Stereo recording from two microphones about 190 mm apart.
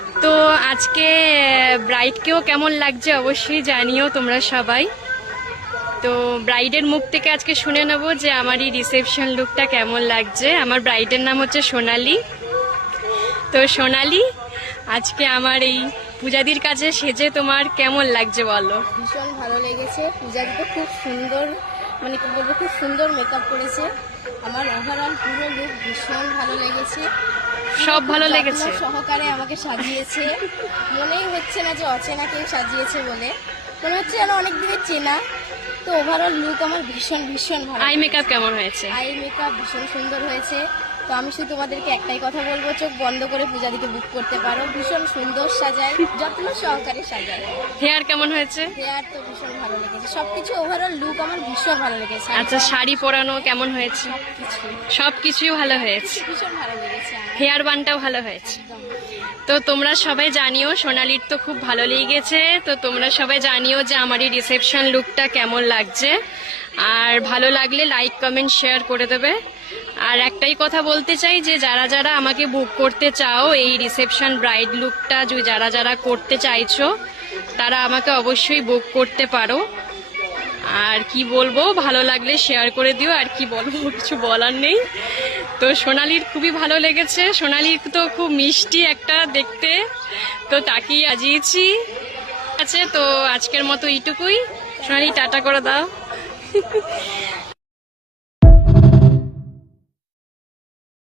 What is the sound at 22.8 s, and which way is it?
A woman's voice, 20° left (ahead or behind).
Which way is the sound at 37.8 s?
10° left (ahead or behind).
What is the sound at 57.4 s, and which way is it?
Speech, 5° left (ahead or behind).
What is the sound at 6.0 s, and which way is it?
Speech, centre (ahead or behind).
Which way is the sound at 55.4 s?
Centre (ahead or behind).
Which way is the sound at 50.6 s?
25° left (ahead or behind).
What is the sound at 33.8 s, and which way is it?
A woman's voice, 20° left (ahead or behind).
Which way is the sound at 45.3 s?
20° left (ahead or behind).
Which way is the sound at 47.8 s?
5° left (ahead or behind).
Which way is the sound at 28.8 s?
20° left (ahead or behind).